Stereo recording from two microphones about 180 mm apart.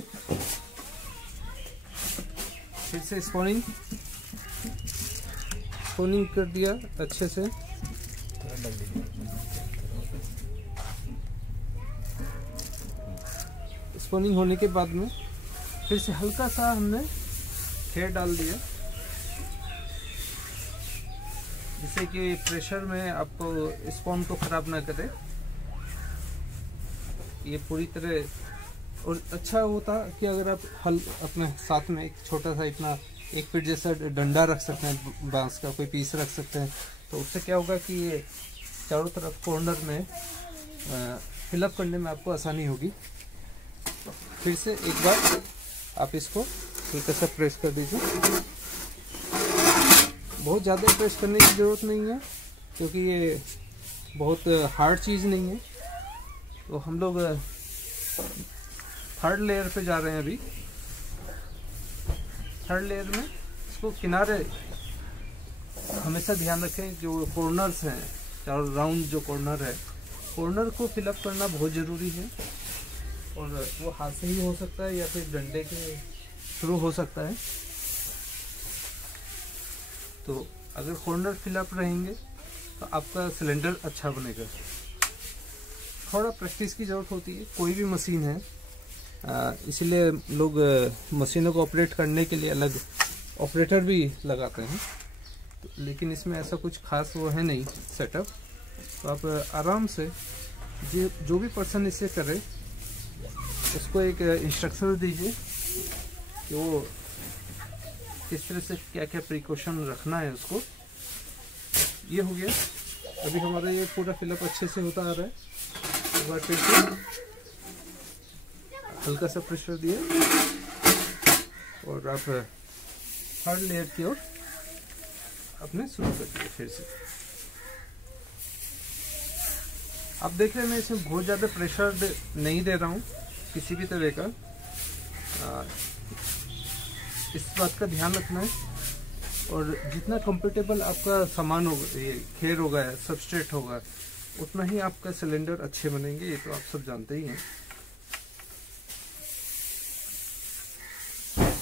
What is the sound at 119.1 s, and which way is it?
Speech, 15° right (ahead or behind).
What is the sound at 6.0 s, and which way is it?
Speech, 20° right (ahead or behind).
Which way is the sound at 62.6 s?
Centre (ahead or behind).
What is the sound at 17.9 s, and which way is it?
Speech, 10° right (ahead or behind).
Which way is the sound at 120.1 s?
Centre (ahead or behind).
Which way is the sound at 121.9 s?
10° right (ahead or behind).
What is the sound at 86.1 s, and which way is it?
Speech, 15° right (ahead or behind).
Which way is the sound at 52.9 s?
35° right (ahead or behind).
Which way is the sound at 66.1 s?
15° left (ahead or behind).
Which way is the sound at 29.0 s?
15° right (ahead or behind).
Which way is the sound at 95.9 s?
15° right (ahead or behind).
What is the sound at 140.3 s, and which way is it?
Speech, 30° left (ahead or behind).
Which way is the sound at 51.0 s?
20° right (ahead or behind).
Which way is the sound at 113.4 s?
25° right (ahead or behind).